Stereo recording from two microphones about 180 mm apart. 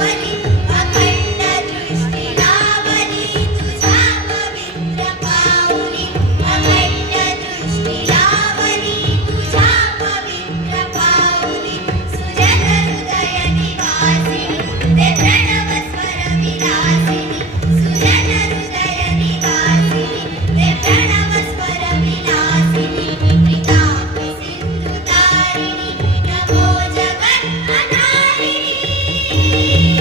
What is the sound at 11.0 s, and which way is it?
Music, 35° right (ahead or behind).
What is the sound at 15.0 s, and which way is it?
Music, 45° right (ahead or behind).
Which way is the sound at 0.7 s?
35° right (ahead or behind).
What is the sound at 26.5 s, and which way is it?
Mantra, 35° right (ahead or behind).